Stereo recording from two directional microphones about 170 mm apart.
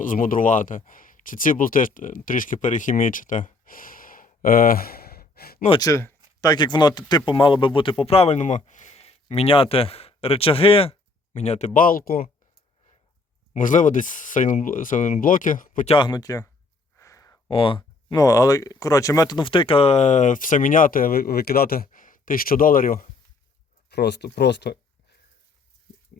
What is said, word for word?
змудрувати, чи ці болти трішки перехімічити. Е, ну, чи так як воно типу мало би бути по-правильному, міняти рычаги, міняти балку, можливо десь сайлентблоки потягнуті. О, ну, але, коротше, методом втика все міняти, викидати тисячу доларів. Просто, просто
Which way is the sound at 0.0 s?
55° left (ahead or behind).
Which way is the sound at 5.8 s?
20° left (ahead or behind).